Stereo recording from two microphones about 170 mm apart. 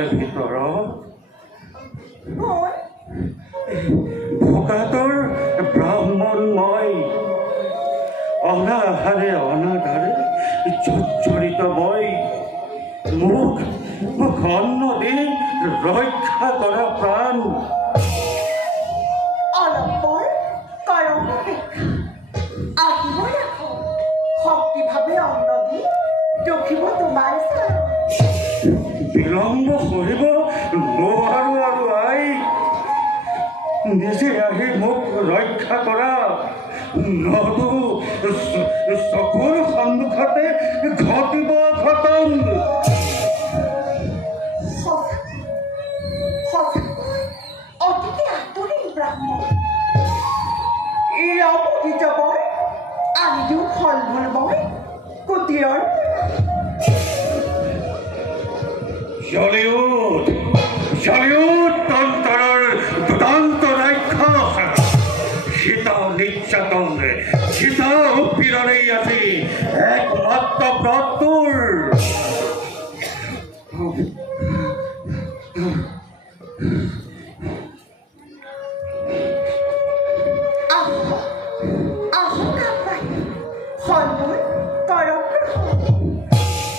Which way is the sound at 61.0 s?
15° right (ahead or behind).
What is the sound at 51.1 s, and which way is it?
Music, 10° right (ahead or behind).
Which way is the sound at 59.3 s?
15° right (ahead or behind).